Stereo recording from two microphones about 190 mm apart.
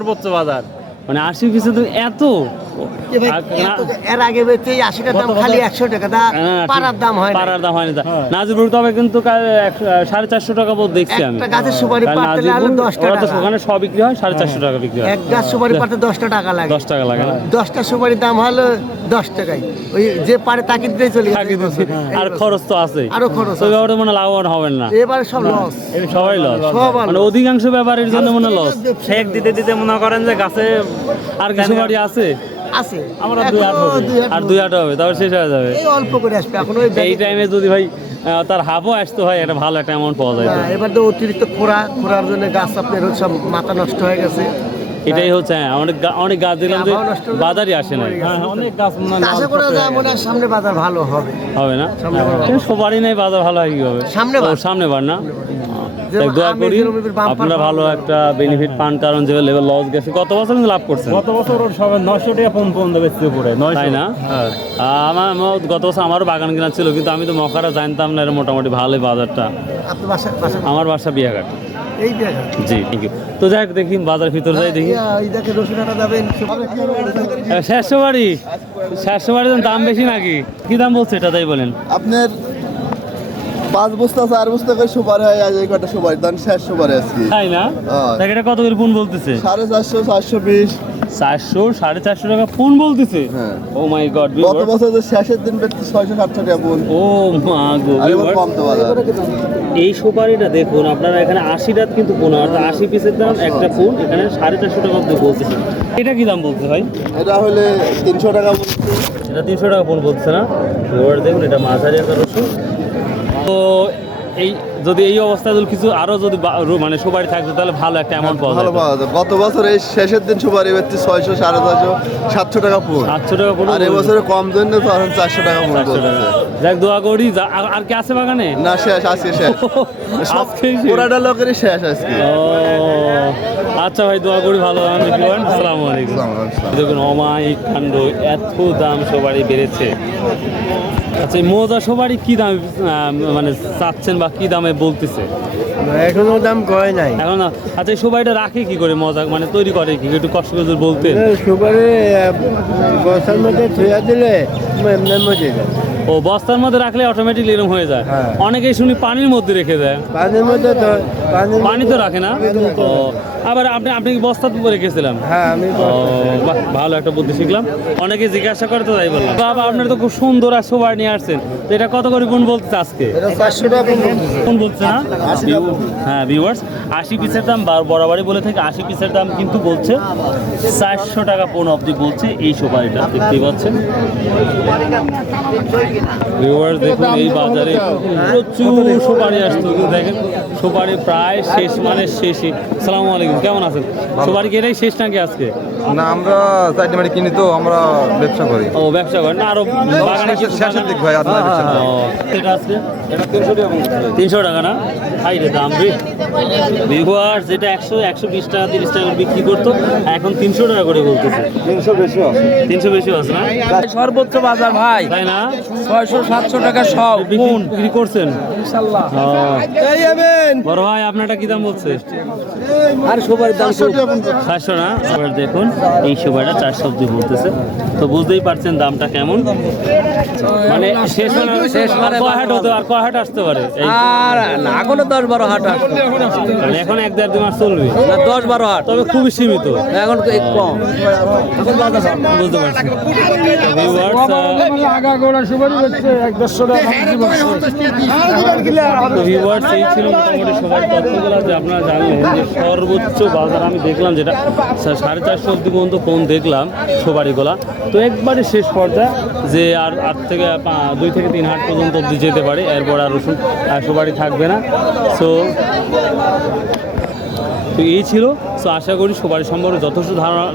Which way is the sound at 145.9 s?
5° right (ahead or behind).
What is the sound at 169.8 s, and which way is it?
Speech, 20° right (ahead or behind).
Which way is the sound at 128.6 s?
Centre (ahead or behind).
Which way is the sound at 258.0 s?
20° right (ahead or behind).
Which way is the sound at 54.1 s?
Centre (ahead or behind).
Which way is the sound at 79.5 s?
45° right (ahead or behind).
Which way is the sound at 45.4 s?
30° right (ahead or behind).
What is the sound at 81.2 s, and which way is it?
A man's voice, 35° right (ahead or behind).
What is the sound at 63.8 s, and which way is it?
A man's voice, 25° right (ahead or behind).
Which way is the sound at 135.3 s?
25° right (ahead or behind).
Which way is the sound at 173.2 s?
Centre (ahead or behind).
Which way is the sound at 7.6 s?
40° right (ahead or behind).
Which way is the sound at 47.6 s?
25° right (ahead or behind).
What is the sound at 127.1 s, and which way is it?
A man's voice, 30° right (ahead or behind).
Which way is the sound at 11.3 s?
5° right (ahead or behind).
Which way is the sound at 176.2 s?
30° right (ahead or behind).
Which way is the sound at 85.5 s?
15° right (ahead or behind).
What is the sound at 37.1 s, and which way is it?
Speech, 25° right (ahead or behind).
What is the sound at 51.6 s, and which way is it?
A man's voice, 35° right (ahead or behind).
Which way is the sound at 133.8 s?
25° right (ahead or behind).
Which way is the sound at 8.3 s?
20° right (ahead or behind).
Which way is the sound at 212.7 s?
20° right (ahead or behind).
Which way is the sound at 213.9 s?
10° left (ahead or behind).